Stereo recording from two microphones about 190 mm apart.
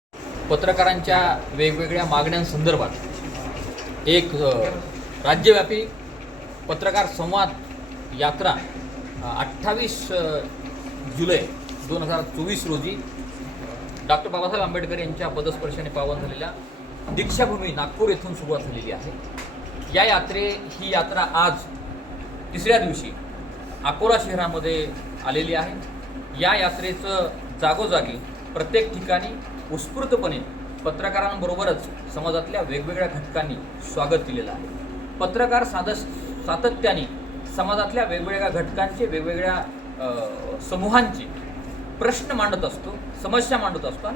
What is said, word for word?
पत्रकारांच्या वेगवेगळ्या मागण्यांसंदर्भात एक राज्यव्यापी पत्रकार संवाद यात्रा अठ्ठावीस जुलै दोन हजार चोवीस रोजी डॉक्टर बाबासाहेब आंबेडकर यांच्या पदस्पर्शाने पावन झालेल्या दीक्षाभूमी नागपूर येथून सुरुवात झालेली आहे। या यात्रे ही यात्रा आज तिसऱ्या दिवशी अकोला शहरामध्ये आलेली आहे। या यात्रेचं जागोजागी प्रत्येक ठिकाणी उत्स्फूर्तपणे पत्रकारांबरोबरच समाजातल्या वेगवेगळ्या घटकांनी स्वागत केलेलं आहे। पत्रकार सादस सातत्याने समाजातल्या वेगवेगळ्या घटकांचे वेगवेगळ्या समूहांचे प्रश्न मांडत असतो, समस्या मांडत असतो आणि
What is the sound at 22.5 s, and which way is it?
A man's voice, centre (ahead or behind).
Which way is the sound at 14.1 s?
5° left (ahead or behind).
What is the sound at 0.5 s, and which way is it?
A man's voice, centre (ahead or behind).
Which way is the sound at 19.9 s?
20° left (ahead or behind).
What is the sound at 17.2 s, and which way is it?
A man's voice, 15° left (ahead or behind).